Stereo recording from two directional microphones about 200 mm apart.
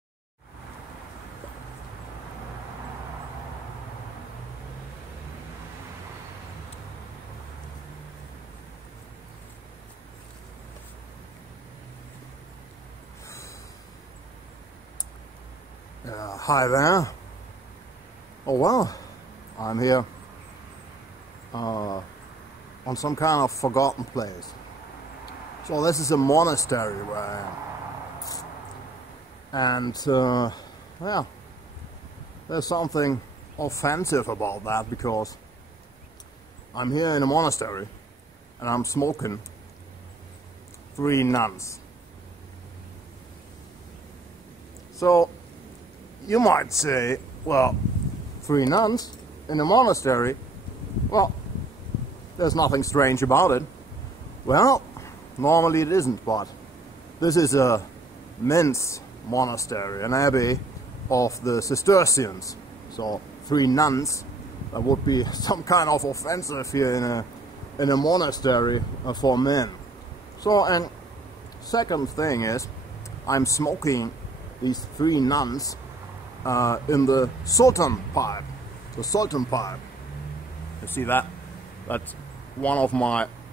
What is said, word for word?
Uh, hi there. Oh well, I'm here uh, on some kind of forgotten place. So this is a monastery where I am. And uh, yeah, there's something offensive about that, because I'm here in a monastery and I'm smoking three nuns. So you might say, well, three nuns in a monastery, well, there's nothing strange about it. Well, normally it isn't, but this is a men's monastery, an abbey of the Cistercians. So three nuns, that would be some kind of offensive here in a, in a monastery for men. So, and second thing is, I'm smoking these three nuns Uh, in the Sultan pipe, the Sultan pipe. You see that? That's one of my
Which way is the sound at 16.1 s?
15° left (ahead or behind).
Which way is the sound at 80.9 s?
10° left (ahead or behind).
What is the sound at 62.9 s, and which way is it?
Speech, 20° left (ahead or behind).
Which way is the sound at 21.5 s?
20° left (ahead or behind).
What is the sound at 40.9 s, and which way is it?
Speech, 15° left (ahead or behind).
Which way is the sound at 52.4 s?
20° left (ahead or behind).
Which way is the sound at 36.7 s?
20° left (ahead or behind).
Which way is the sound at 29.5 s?
20° left (ahead or behind).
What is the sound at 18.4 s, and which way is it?
Speech, 15° left (ahead or behind).